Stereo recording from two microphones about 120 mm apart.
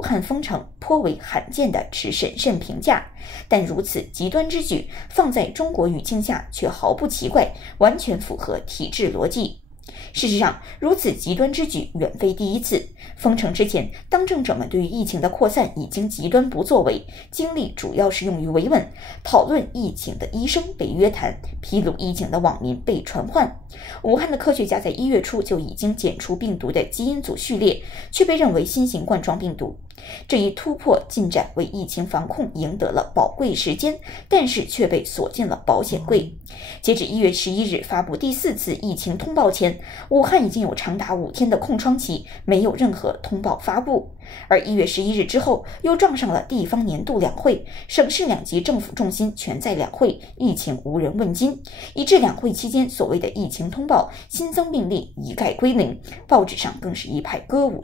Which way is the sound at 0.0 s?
35° left (ahead or behind).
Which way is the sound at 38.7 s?
35° left (ahead or behind).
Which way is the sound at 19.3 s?
35° left (ahead or behind).